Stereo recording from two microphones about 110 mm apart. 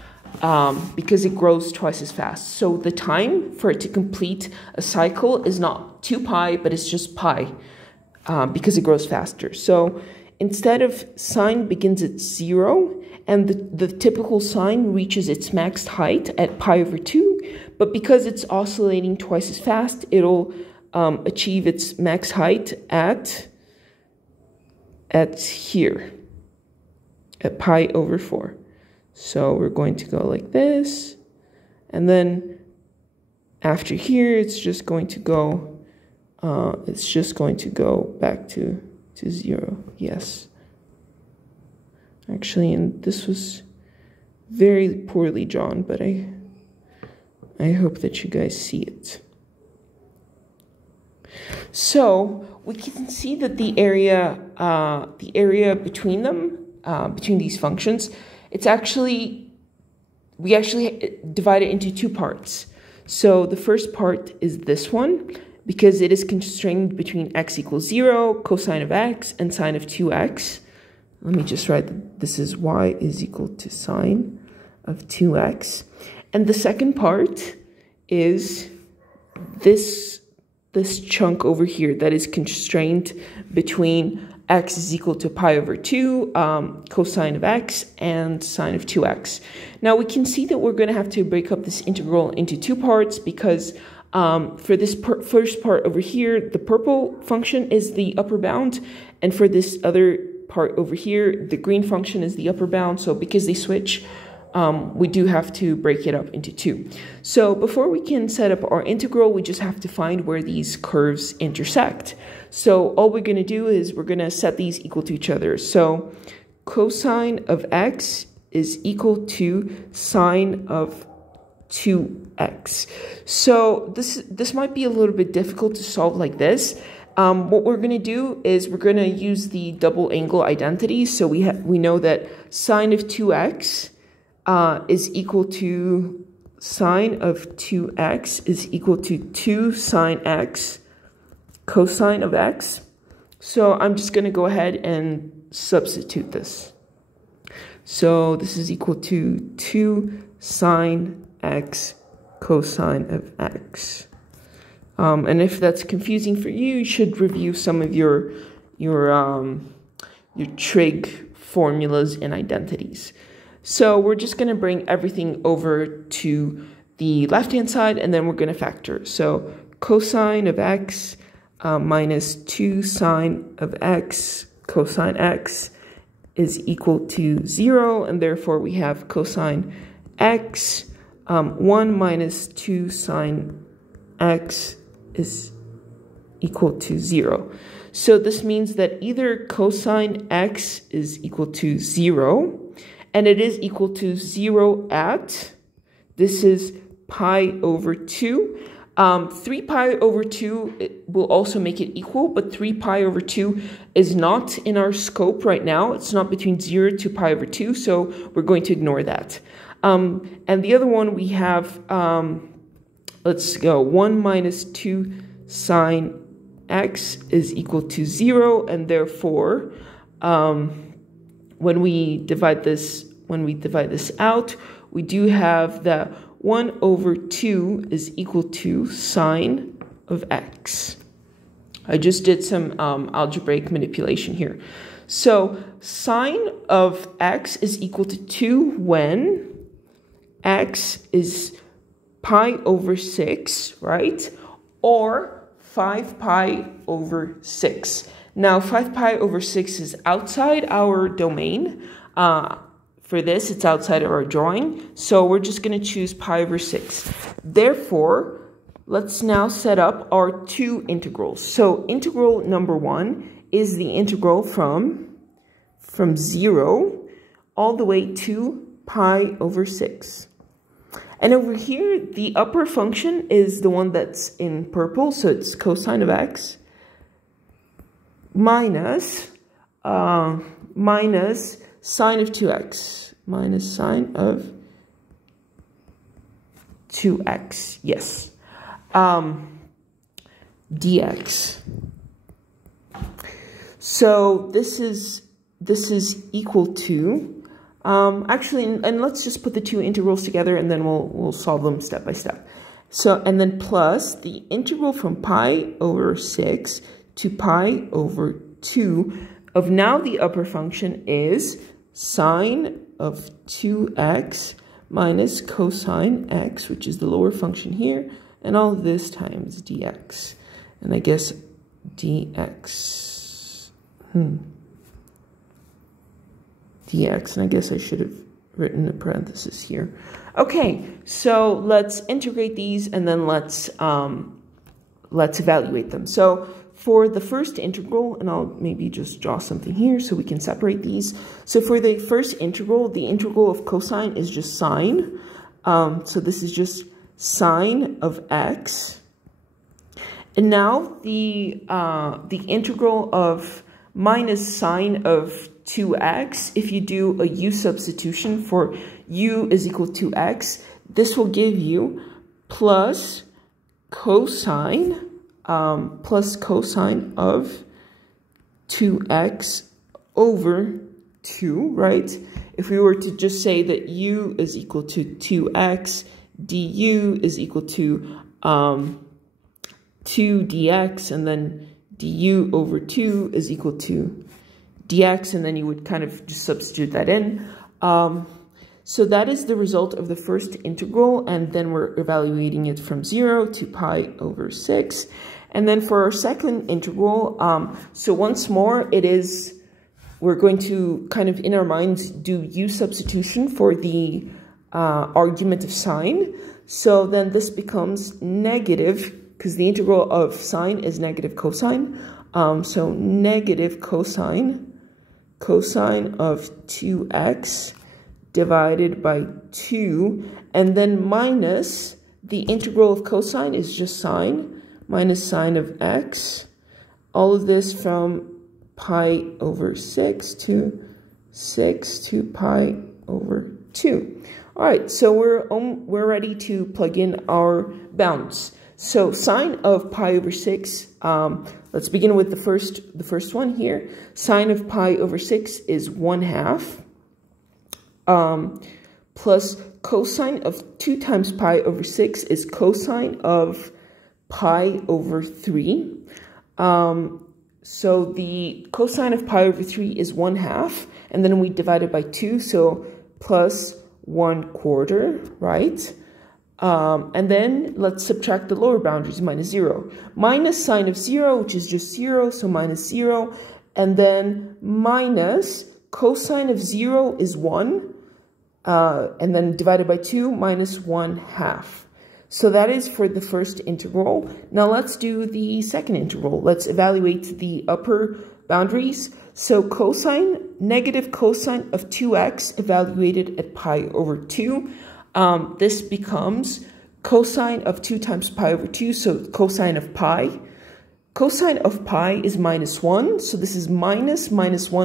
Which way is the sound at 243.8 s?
20° left (ahead or behind).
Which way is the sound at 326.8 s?
35° right (ahead or behind).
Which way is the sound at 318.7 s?
65° right (ahead or behind).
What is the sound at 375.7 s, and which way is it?
Speech, 65° right (ahead or behind).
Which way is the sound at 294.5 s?
30° right (ahead or behind).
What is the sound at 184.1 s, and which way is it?
Speech, 15° right (ahead or behind).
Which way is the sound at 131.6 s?
5° right (ahead or behind).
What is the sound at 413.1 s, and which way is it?
Speech, 35° right (ahead or behind).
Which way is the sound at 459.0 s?
25° right (ahead or behind).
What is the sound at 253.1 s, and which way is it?
Speech, 10° left (ahead or behind).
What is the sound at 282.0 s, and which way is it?
Speech, 45° right (ahead or behind).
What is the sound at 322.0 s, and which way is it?
Speech, 50° right (ahead or behind).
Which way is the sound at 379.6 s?
65° right (ahead or behind).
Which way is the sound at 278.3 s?
35° right (ahead or behind).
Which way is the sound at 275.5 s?
35° right (ahead or behind).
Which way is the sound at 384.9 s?
45° right (ahead or behind).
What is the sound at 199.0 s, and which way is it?
Speech, centre (ahead or behind).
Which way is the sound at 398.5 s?
30° right (ahead or behind).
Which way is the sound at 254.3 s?
15° left (ahead or behind).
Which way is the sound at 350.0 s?
35° right (ahead or behind).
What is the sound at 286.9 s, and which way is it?
Speech, 25° right (ahead or behind).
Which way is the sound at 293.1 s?
25° right (ahead or behind).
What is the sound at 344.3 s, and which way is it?
Speech, 30° right (ahead or behind).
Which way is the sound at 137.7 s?
10° right (ahead or behind).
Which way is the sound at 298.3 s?
30° right (ahead or behind).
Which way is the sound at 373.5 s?
45° right (ahead or behind).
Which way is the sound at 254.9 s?
Centre (ahead or behind).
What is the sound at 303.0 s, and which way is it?
A woman's voice, 35° right (ahead or behind).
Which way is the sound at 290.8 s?
40° right (ahead or behind).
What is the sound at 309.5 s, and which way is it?
A woman's voice, 10° right (ahead or behind).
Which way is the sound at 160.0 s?
5° right (ahead or behind).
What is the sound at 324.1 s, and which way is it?
Speech, 45° right (ahead or behind).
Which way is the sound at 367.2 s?
35° right (ahead or behind).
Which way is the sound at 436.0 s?
30° right (ahead or behind).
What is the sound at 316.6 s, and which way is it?
Speech, 65° right (ahead or behind).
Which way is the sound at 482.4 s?
30° right (ahead or behind).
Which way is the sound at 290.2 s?
20° right (ahead or behind).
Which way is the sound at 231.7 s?
5° left (ahead or behind).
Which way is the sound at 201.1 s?
10° left (ahead or behind).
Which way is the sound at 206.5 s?
5° right (ahead or behind).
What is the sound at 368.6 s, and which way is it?
Speech, 35° right (ahead or behind).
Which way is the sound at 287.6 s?
20° right (ahead or behind).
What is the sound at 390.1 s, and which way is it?
A woman's voice, 25° right (ahead or behind).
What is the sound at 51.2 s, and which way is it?
Gasp, 5° right (ahead or behind).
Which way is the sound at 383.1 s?
40° right (ahead or behind).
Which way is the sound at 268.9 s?
30° right (ahead or behind).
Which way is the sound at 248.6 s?
5° left (ahead or behind).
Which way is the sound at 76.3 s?
15° right (ahead or behind).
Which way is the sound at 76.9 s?
Centre (ahead or behind).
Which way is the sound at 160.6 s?
5° right (ahead or behind).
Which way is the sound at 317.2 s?
45° right (ahead or behind).